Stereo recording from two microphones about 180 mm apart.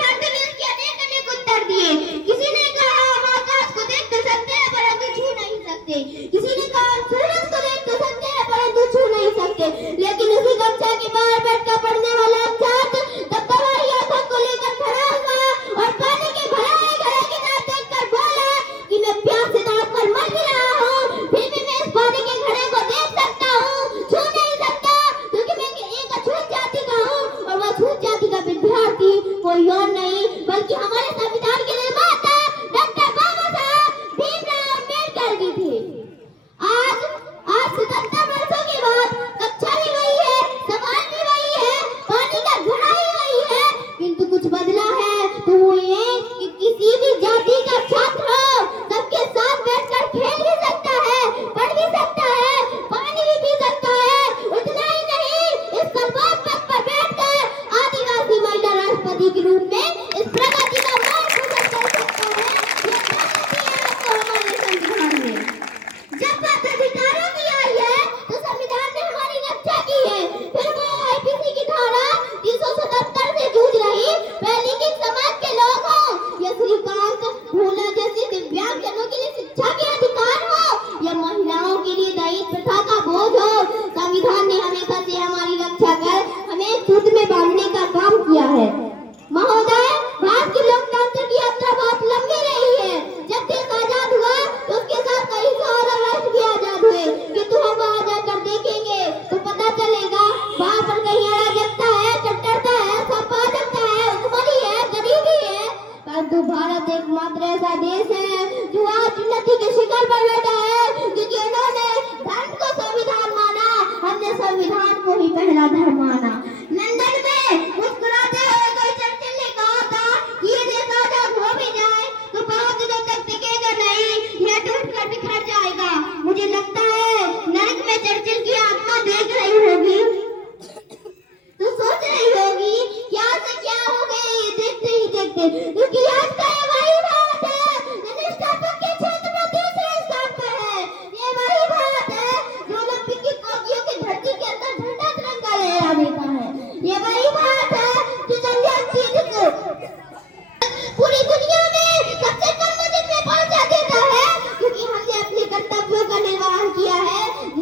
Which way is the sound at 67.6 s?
80° right.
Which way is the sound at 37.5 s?
5° left (ahead or behind).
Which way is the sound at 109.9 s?
30° right (ahead or behind).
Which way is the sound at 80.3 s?
Centre (ahead or behind).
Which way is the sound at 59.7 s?
Centre (ahead or behind).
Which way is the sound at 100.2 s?
Centre (ahead or behind).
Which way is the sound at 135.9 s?
5° right (ahead or behind).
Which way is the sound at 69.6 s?
Centre (ahead or behind).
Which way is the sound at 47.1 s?
Centre (ahead or behind).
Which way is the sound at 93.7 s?
Centre (ahead or behind).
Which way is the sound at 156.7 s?
15° right (ahead or behind).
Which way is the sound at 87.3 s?
5° right (ahead or behind).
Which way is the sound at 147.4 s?
10° right (ahead or behind).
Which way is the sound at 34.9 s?
5° left (ahead or behind).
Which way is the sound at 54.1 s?
Centre (ahead or behind).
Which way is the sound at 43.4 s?
5° left (ahead or behind).